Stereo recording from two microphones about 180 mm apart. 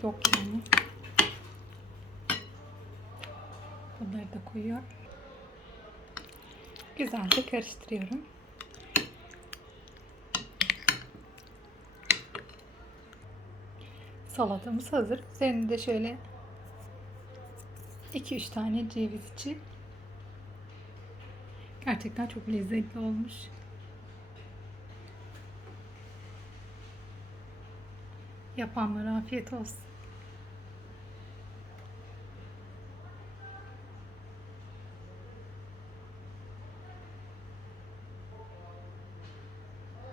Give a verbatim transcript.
Çok yani. Bunları da koyuyorum. Güzelce karıştırıyorum. Salatamız hazır. Üzerine de şöyle iki üç tane ceviz içi. Gerçekten çok lezzetli olmuş. Yapanlara afiyet olsun.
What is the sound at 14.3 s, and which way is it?
A woman's voice, 10° right (ahead or behind).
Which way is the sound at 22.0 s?
5° right (ahead or behind).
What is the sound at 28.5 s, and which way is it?
A woman's voice, 5° right (ahead or behind).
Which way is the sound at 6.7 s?
5° right (ahead or behind).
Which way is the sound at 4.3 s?
10° right (ahead or behind).